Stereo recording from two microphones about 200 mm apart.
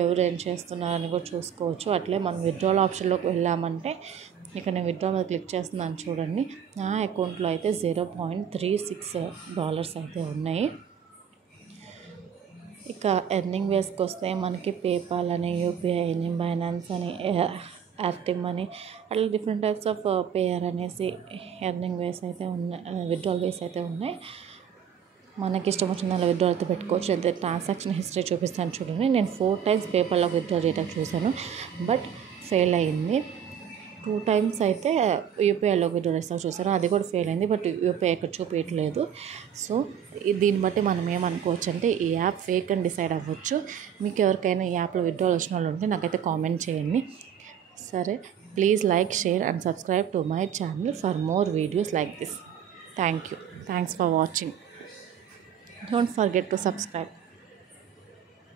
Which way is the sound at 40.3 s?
40° right (ahead or behind).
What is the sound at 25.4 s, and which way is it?
A woman's voice, 30° right (ahead or behind).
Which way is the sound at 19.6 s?
30° right (ahead or behind).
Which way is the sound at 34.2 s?
35° right (ahead or behind).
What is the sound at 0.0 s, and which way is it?
Speech, 35° right (ahead or behind).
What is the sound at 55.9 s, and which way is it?
A woman's voice, 30° right (ahead or behind).